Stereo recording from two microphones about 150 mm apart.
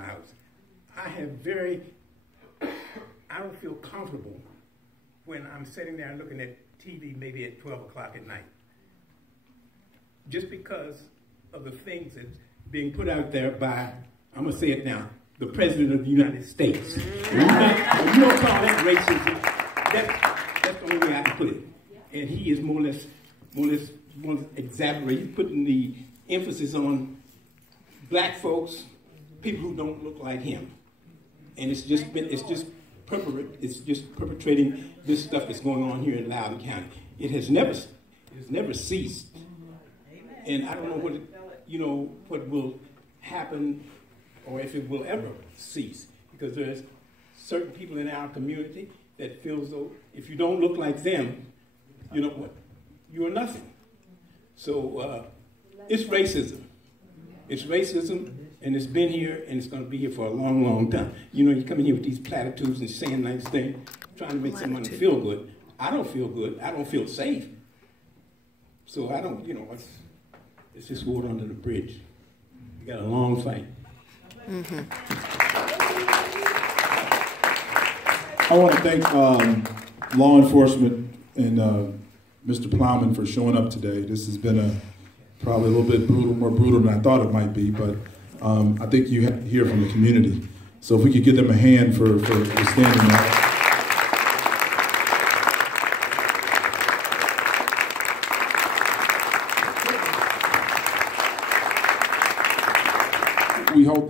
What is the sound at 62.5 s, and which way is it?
A man's voice, 55° right (ahead or behind).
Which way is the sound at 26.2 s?
60° right (ahead or behind).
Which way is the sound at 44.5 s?
55° right (ahead or behind).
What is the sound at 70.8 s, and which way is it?
A man's voice, 50° right (ahead or behind).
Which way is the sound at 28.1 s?
50° right (ahead or behind).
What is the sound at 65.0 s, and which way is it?
A man's voice, 50° right (ahead or behind).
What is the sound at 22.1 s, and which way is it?
A man's voice, 60° right (ahead or behind).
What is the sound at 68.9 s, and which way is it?
A man's voice, 50° right (ahead or behind).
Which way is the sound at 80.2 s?
55° right (ahead or behind).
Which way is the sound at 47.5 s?
50° right (ahead or behind).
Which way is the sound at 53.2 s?
50° right (ahead or behind).